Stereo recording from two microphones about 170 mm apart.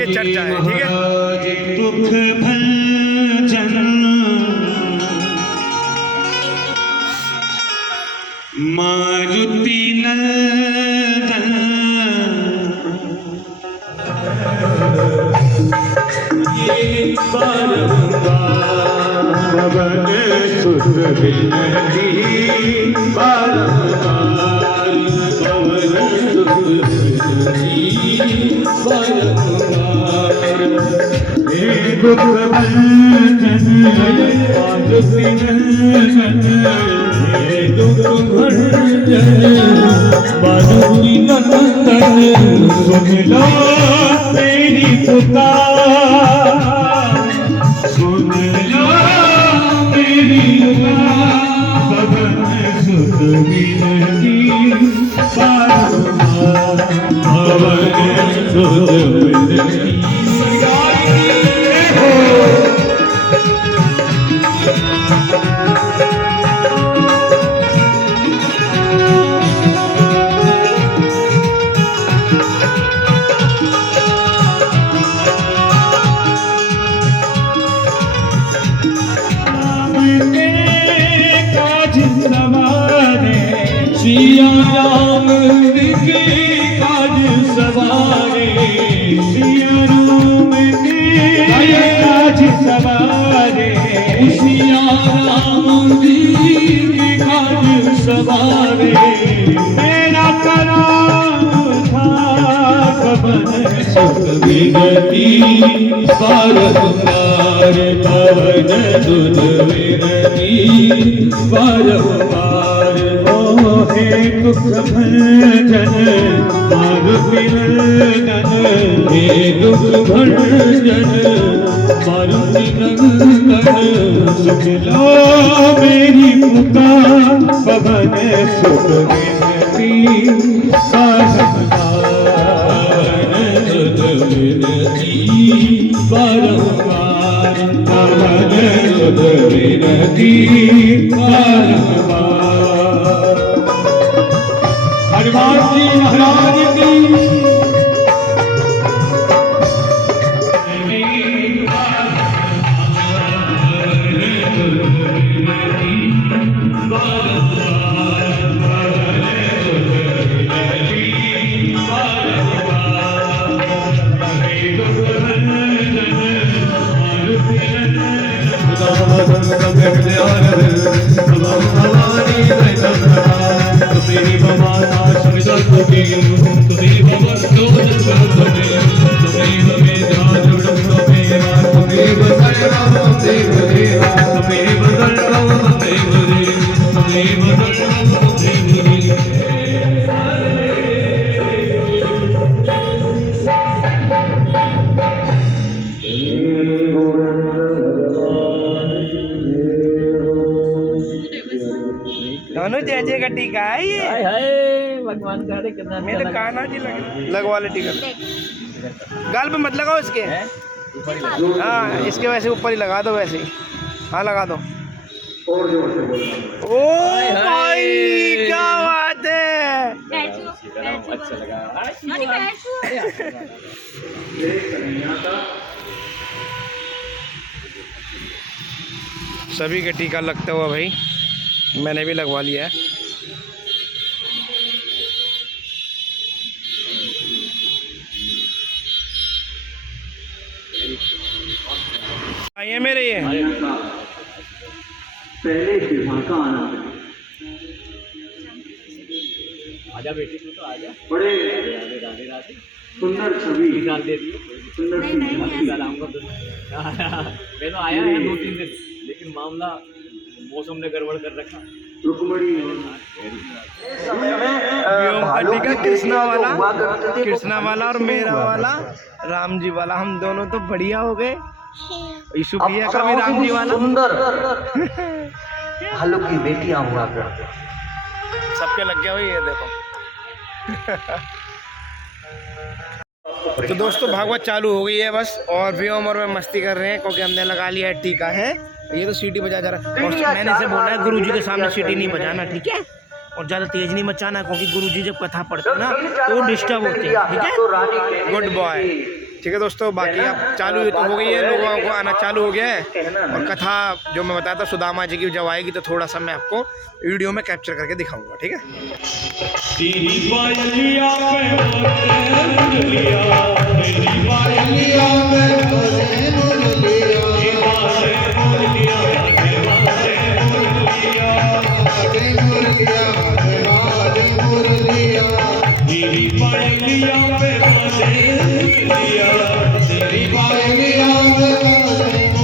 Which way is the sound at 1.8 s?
50° left (ahead or behind).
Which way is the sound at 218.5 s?
Centre (ahead or behind).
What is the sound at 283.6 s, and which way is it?
Speech, centre (ahead or behind).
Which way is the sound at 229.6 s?
5° right (ahead or behind).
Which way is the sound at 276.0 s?
5° left (ahead or behind).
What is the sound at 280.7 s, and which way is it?
Speech, 20° left (ahead or behind).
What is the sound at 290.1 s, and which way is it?
A man's voice, 10° right (ahead or behind).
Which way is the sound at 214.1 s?
5° left (ahead or behind).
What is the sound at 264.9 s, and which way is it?
A man's voice, 5° right (ahead or behind).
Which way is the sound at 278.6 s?
10° left (ahead or behind).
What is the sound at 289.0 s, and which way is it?
Speech, 30° right (ahead or behind).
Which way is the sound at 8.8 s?
90° left.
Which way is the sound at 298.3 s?
5° right (ahead or behind).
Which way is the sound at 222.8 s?
65° left (ahead or behind).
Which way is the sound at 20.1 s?
15° right (ahead or behind).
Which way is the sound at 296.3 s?
Centre (ahead or behind).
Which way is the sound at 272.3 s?
15° right (ahead or behind).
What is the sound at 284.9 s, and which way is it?
A man's voice, centre (ahead or behind).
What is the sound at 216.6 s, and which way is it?
Speech, 10° left (ahead or behind).